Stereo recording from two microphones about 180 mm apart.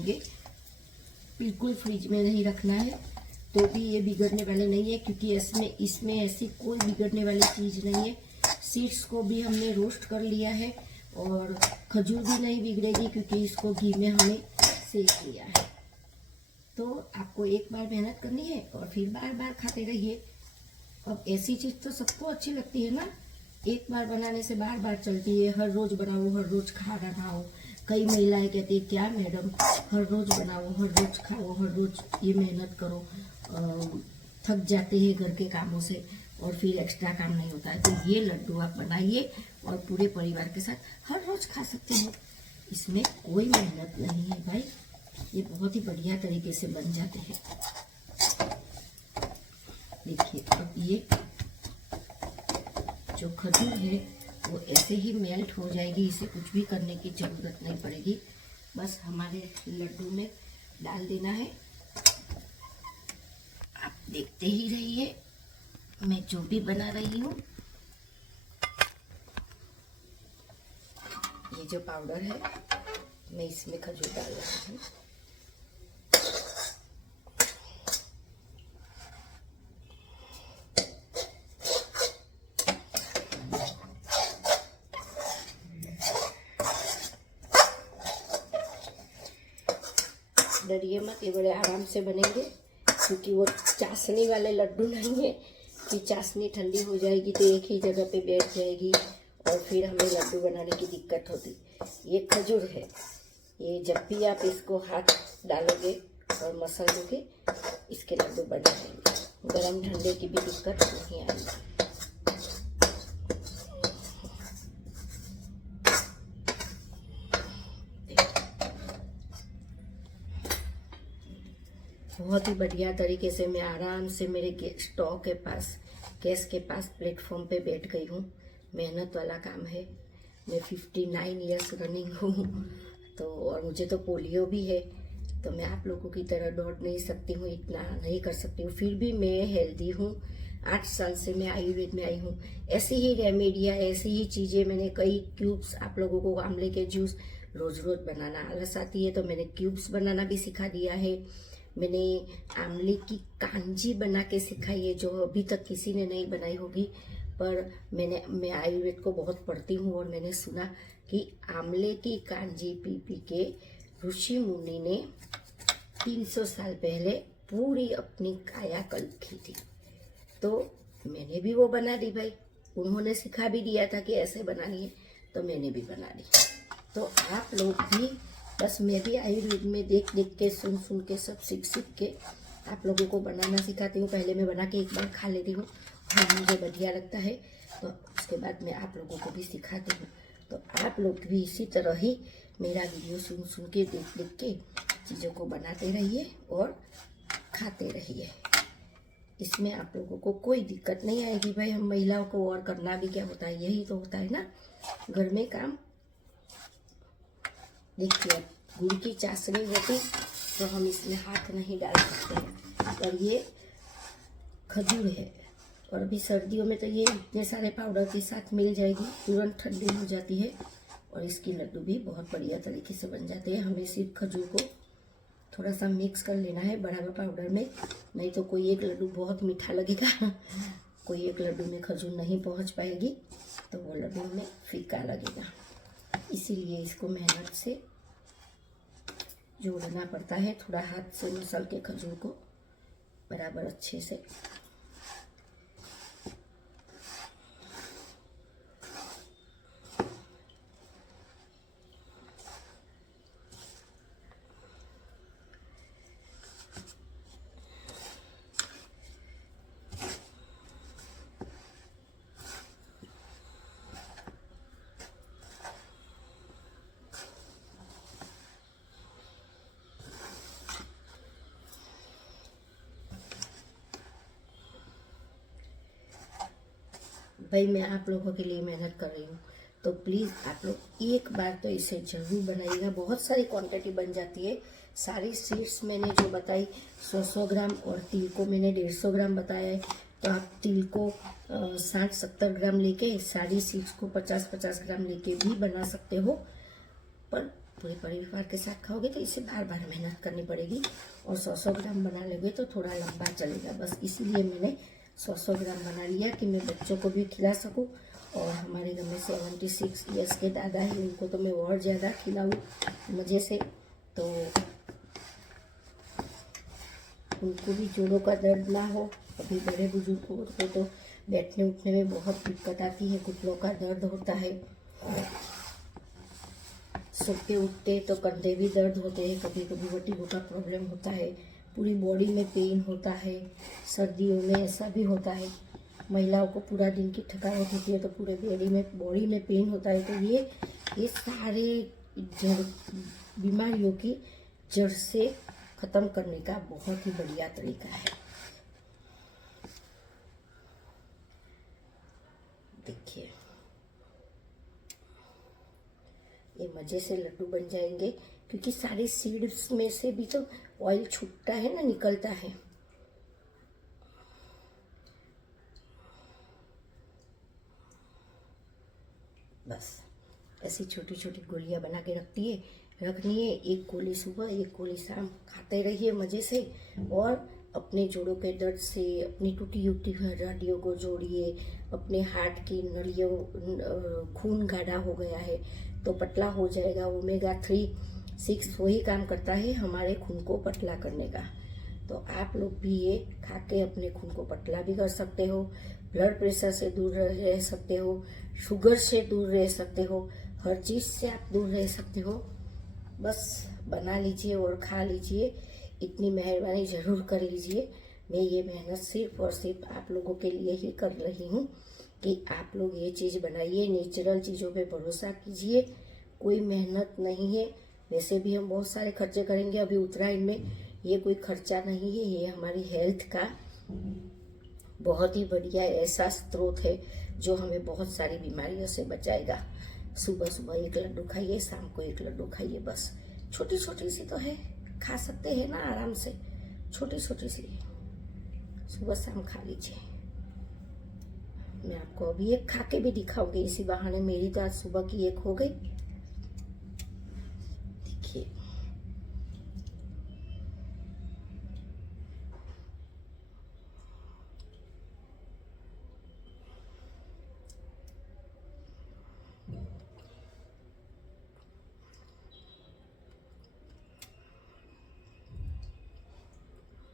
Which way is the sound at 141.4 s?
20° left (ahead or behind).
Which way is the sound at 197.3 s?
20° right (ahead or behind).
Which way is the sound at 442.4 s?
20° left (ahead or behind).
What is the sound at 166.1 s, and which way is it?
A woman's voice, 25° left (ahead or behind).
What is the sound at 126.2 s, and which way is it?
Speech, 20° left (ahead or behind).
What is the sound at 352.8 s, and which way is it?
Speech, 20° left (ahead or behind).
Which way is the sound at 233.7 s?
20° left (ahead or behind).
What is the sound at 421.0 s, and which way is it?
A woman's voice, 20° left (ahead or behind).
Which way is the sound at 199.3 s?
25° left (ahead or behind).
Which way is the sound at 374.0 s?
20° left (ahead or behind).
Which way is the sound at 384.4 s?
20° left (ahead or behind).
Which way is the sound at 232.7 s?
20° left (ahead or behind).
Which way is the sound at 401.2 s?
20° left (ahead or behind).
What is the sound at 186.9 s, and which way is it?
Speech, 25° left (ahead or behind).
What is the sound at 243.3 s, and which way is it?
Speech, 20° left (ahead or behind).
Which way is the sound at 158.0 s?
25° left (ahead or behind).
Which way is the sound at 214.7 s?
20° left (ahead or behind).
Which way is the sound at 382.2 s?
20° left (ahead or behind).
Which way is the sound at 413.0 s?
20° left (ahead or behind).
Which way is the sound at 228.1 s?
20° left (ahead or behind).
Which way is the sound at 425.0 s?
20° left (ahead or behind).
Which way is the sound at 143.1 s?
20° left (ahead or behind).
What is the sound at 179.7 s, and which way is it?
A woman's voice, 20° left (ahead or behind).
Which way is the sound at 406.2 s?
20° left (ahead or behind).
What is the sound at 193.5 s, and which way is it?
Speech, 25° left (ahead or behind).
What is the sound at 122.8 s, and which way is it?
Speech, 25° left (ahead or behind).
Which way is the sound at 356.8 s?
20° left (ahead or behind).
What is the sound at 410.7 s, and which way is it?
A woman's voice, 20° left (ahead or behind).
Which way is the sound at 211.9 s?
15° right (ahead or behind).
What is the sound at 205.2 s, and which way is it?
Speech, 20° left (ahead or behind).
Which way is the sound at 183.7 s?
20° left (ahead or behind).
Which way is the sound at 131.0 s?
20° left (ahead or behind).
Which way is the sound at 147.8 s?
20° left (ahead or behind).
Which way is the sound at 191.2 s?
20° left (ahead or behind).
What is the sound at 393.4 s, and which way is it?
A woman's voice, 20° left (ahead or behind).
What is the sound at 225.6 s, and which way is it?
A woman's voice, 20° left (ahead or behind).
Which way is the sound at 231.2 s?
20° left (ahead or behind).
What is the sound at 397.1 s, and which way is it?
A woman's voice, 20° left (ahead or behind).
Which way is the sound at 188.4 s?
20° left (ahead or behind).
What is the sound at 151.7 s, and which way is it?
Speech, 20° left (ahead or behind).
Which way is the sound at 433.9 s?
20° left (ahead or behind).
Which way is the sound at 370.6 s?
20° left (ahead or behind).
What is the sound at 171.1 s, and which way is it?
A woman's voice, 25° left (ahead or behind).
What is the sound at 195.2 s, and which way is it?
Speech, 20° left (ahead or behind).